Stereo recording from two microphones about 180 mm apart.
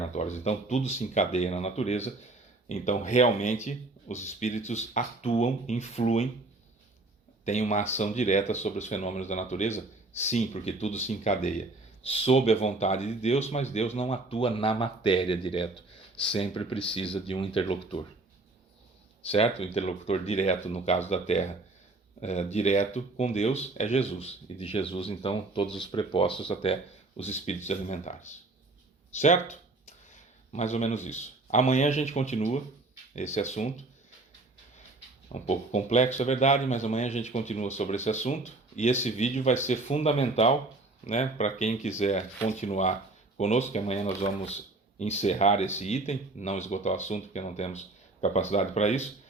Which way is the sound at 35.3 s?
40° left (ahead or behind).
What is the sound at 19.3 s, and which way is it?
Speech, 35° left (ahead or behind).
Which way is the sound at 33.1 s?
40° left (ahead or behind).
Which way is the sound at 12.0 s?
35° left (ahead or behind).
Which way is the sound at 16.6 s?
30° left (ahead or behind).